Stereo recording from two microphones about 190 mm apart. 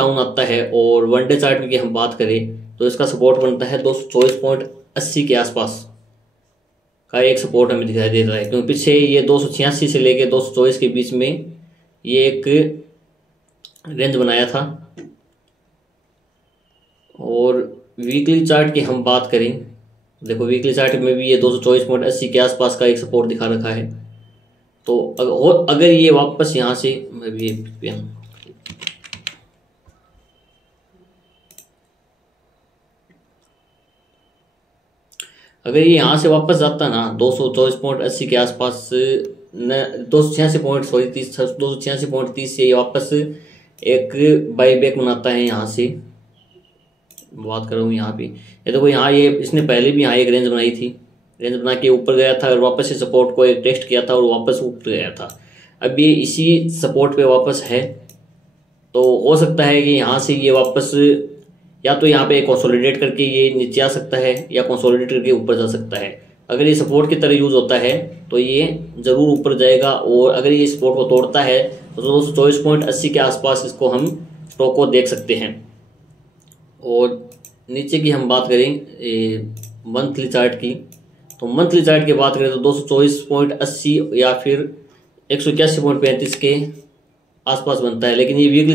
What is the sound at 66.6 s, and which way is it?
A man's voice, 10° left (ahead or behind).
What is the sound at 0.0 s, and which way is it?
Speech, 5° left (ahead or behind).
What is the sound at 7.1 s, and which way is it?
Speech, 10° left (ahead or behind).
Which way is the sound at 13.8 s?
10° left (ahead or behind).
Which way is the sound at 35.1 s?
10° left (ahead or behind).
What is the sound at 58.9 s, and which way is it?
Speech, 10° left (ahead or behind).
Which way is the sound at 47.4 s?
10° left (ahead or behind).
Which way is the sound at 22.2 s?
5° left (ahead or behind).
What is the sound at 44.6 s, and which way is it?
Speech, 10° left (ahead or behind).